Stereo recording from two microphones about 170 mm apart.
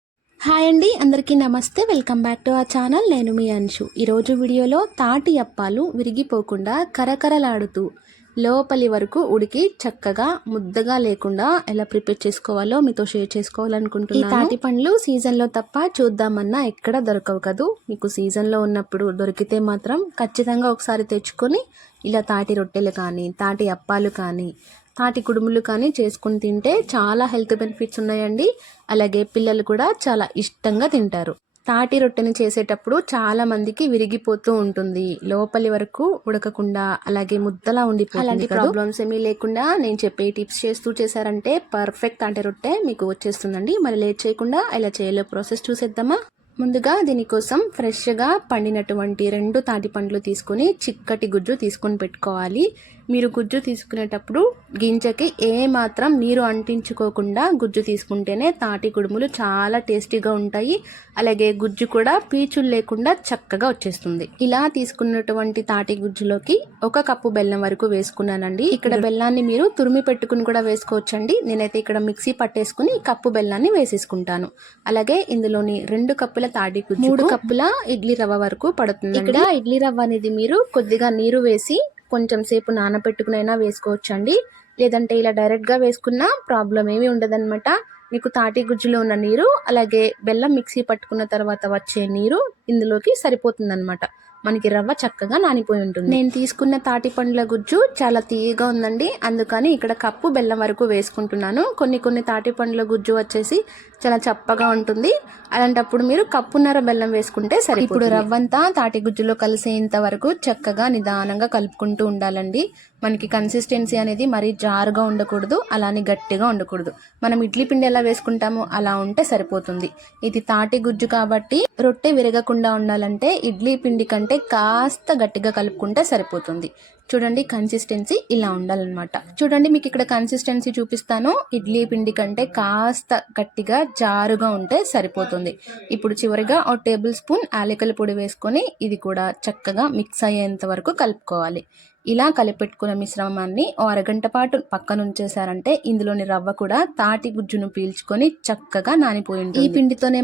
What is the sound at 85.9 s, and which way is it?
A woman's voice, 15° right (ahead or behind).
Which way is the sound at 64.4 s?
20° right (ahead or behind).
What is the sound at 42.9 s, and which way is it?
Speech, 20° right (ahead or behind).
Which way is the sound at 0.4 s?
35° right (ahead or behind).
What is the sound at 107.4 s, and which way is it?
A woman's voice, 15° right (ahead or behind).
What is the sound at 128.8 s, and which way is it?
Speech, 20° right (ahead or behind).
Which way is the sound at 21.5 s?
20° right (ahead or behind).